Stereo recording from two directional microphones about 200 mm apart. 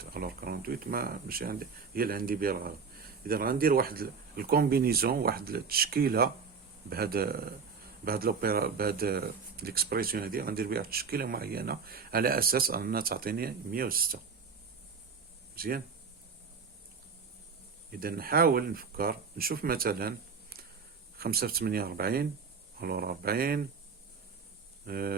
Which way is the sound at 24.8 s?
50° right (ahead or behind).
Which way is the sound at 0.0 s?
45° right (ahead or behind).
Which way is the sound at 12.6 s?
45° right (ahead or behind).